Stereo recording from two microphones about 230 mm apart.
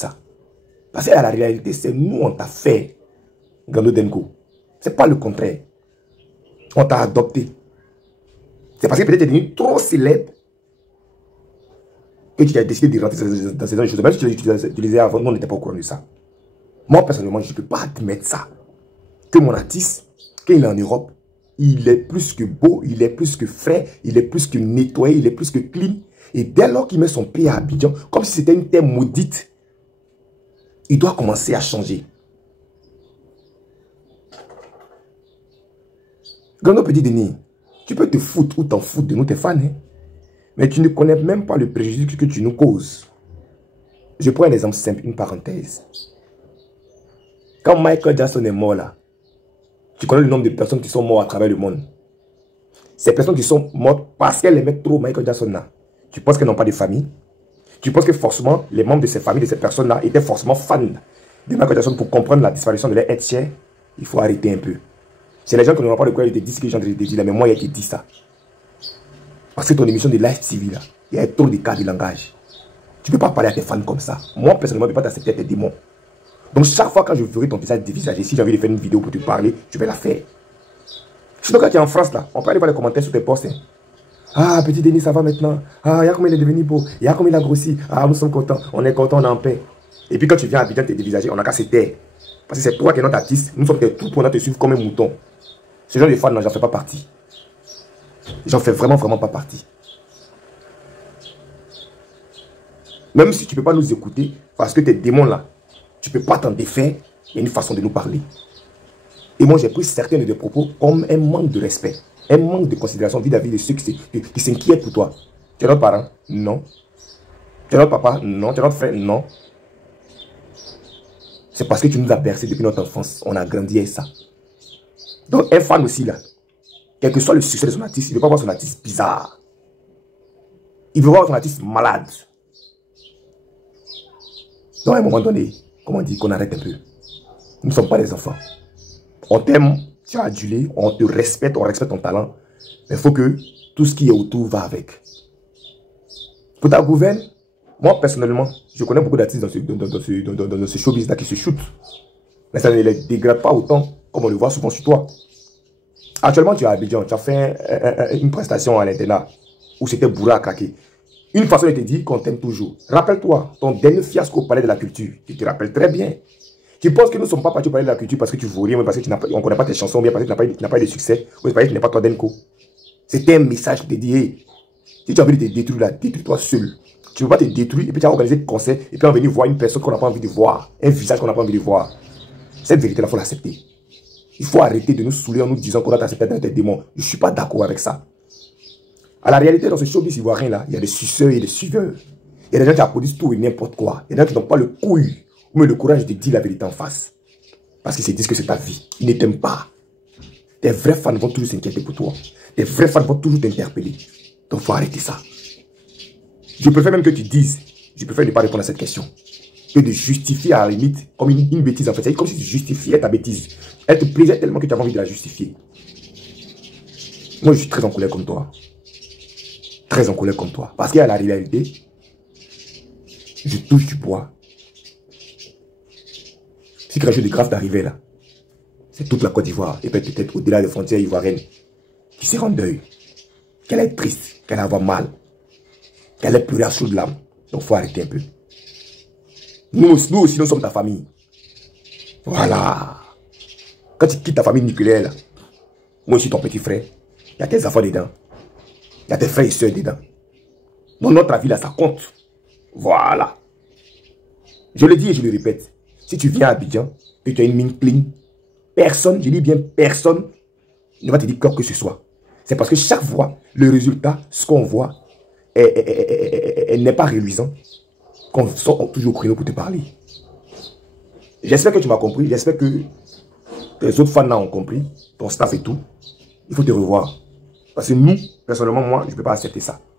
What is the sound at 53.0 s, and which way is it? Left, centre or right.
Speech, centre.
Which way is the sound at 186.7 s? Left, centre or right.
Centre.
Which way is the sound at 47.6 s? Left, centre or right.
Centre.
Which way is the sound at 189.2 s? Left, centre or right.
Centre.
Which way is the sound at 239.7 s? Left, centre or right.
Centre.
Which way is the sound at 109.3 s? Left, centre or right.
Centre.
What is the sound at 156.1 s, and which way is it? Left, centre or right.
Speech, centre.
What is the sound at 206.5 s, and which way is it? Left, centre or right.
Speech, centre.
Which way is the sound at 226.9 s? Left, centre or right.
Centre.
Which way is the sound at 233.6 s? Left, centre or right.
Centre.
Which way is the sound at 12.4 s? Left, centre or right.
Centre.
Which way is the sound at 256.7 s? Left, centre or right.
Centre.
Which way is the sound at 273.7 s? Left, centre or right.
Centre.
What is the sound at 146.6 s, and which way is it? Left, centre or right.
Speech, centre.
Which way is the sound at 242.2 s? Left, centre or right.
Centre.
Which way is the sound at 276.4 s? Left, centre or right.
Centre.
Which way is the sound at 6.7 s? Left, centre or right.
Centre.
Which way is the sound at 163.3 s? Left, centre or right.
Centre.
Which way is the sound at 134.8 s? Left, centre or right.
Centre.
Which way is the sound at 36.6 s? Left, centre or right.
Centre.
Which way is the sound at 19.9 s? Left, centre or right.
Centre.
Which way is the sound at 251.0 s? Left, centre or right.
Centre.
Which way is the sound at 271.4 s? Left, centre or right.
Centre.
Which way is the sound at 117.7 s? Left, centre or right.
Centre.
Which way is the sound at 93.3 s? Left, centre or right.
Centre.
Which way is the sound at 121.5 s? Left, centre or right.
Centre.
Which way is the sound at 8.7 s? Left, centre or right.
Centre.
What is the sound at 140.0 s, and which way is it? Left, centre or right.
Speech, centre.